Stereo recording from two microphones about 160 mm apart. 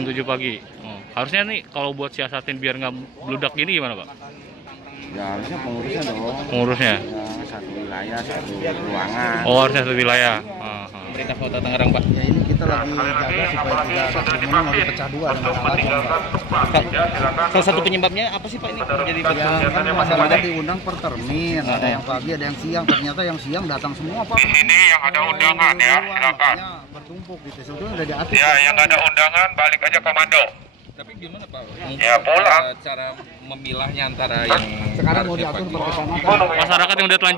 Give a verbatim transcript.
tujuh pagi. Oh, harusnya nih kalau buat siasatin biar nggak bludak gini gimana, Pak? Ya harusnya pengurusnya dong. Pengurusnya? Ya, satu wilayah, satu ruangan. Oh, harusnya satu wilayah. Uh, uh. Pemerintah Kota Tangerang, Pak. Ya ini kita lagi jaga supaya tidak satu kerumunan mau dipecah dua dengan alasan, Pak. Salah satu penyebabnya apa sih, Pak, ini terjadi? Ya kan masalahnya diundang per termin, ada yang pagi, ada yang siang. Ternyata yang siang datang semua, Pak. Ini yang ada undangan ya, silakan. Bertumpuk gitu, sebetulnya udah diatur. Ya, yang ada undangan balik aja komando. Tapi gimana, Pak? Ya pulang. Cara memilahnya antara yang sekarang mau diatur bersama masyarakat yang udah telanjang.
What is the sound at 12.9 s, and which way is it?
A man's voice, 40° left (ahead or behind).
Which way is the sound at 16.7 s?
90° left.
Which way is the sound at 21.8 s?
35° left (ahead or behind).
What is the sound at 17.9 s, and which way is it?
Speech, 90° left.